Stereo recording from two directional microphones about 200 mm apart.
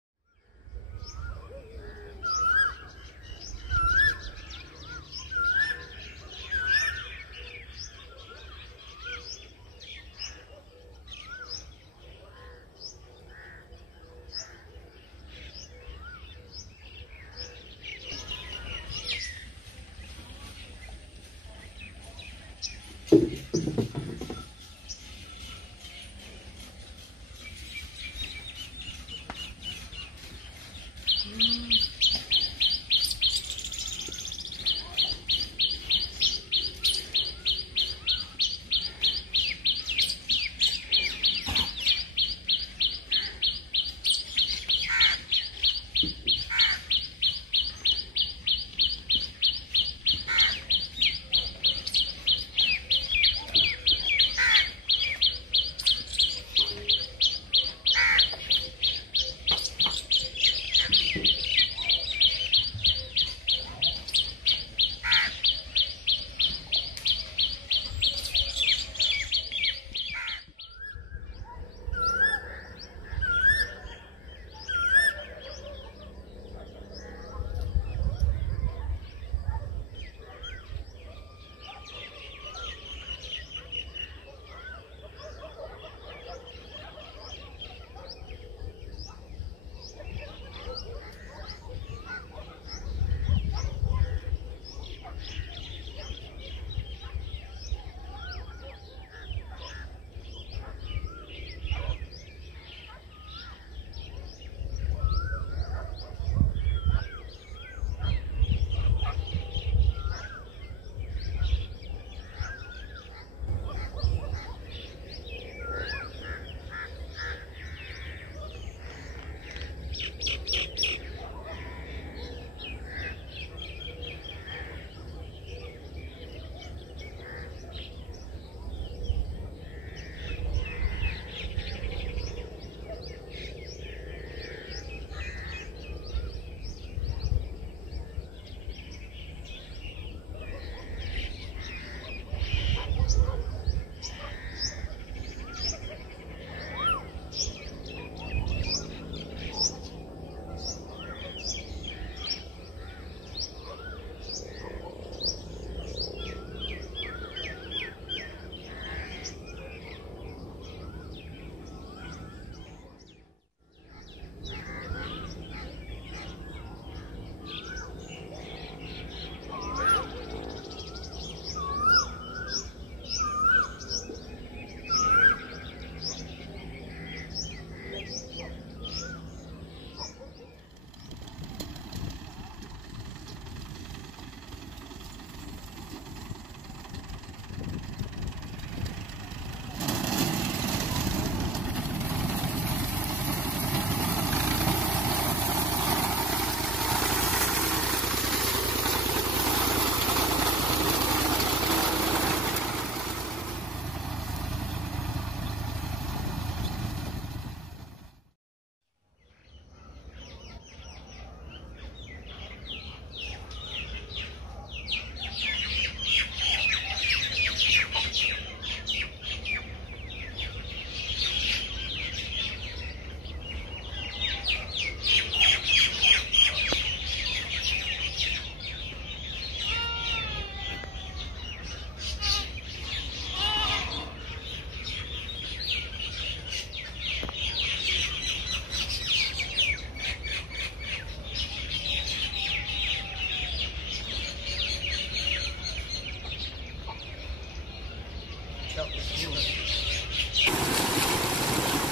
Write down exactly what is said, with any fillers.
Help us.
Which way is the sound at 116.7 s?
55° left (ahead or behind).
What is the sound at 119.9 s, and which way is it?
Chirp, 25° right (ahead or behind).